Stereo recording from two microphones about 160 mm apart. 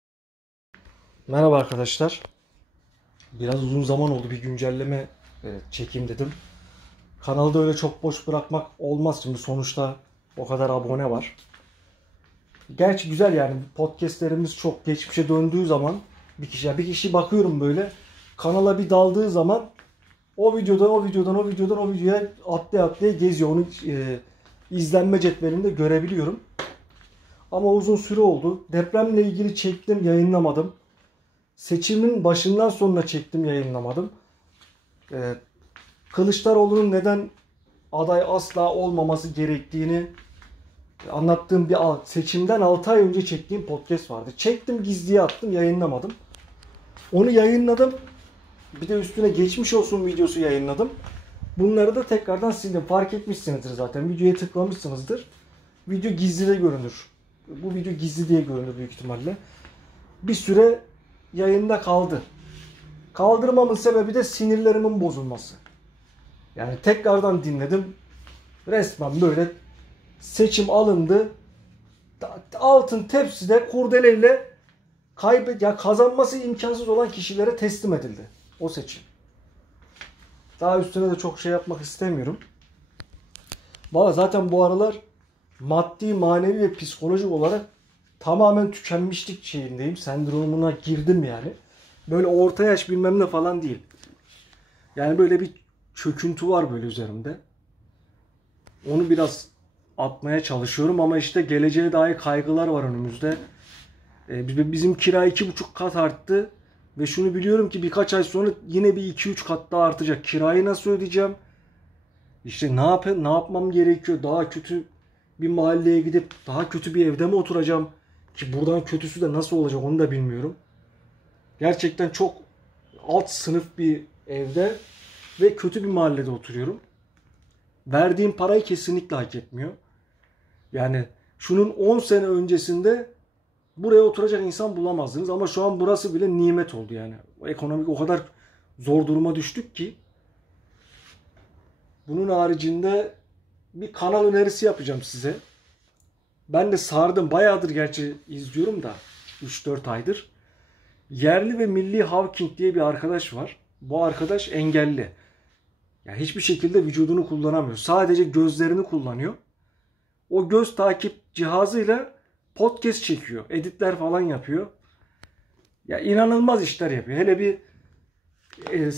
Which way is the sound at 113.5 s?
25° left (ahead or behind).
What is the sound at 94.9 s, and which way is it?
Speech, 10° left (ahead or behind).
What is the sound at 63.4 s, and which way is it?
A man's voice, 15° left (ahead or behind).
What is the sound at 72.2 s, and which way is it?
A man's voice, 25° left (ahead or behind).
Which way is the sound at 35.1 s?
20° left (ahead or behind).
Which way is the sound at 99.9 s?
10° left (ahead or behind).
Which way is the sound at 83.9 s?
35° left (ahead or behind).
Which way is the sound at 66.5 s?
20° left (ahead or behind).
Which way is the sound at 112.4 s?
5° left (ahead or behind).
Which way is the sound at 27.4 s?
25° left (ahead or behind).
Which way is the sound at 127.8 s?
25° left (ahead or behind).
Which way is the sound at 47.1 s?
20° left (ahead or behind).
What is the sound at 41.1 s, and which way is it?
Speech, 25° left (ahead or behind).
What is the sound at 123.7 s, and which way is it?
Speech, 15° left (ahead or behind).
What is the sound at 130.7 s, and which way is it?
Speech, 15° left (ahead or behind).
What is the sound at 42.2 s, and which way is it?
Speech, 15° left (ahead or behind).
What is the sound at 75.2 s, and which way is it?
A man's voice, 25° left (ahead or behind).